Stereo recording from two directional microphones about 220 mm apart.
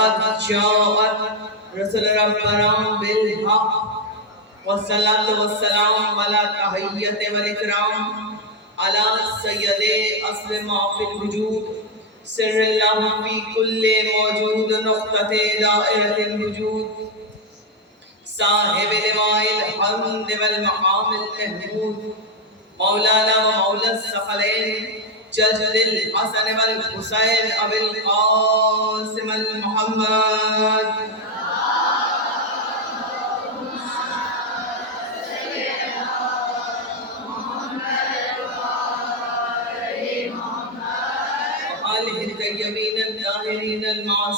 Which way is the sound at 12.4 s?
50° right (ahead or behind).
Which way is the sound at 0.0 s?
50° right (ahead or behind).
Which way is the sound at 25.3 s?
55° right (ahead or behind).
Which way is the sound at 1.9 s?
50° right (ahead or behind).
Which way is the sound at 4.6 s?
50° right (ahead or behind).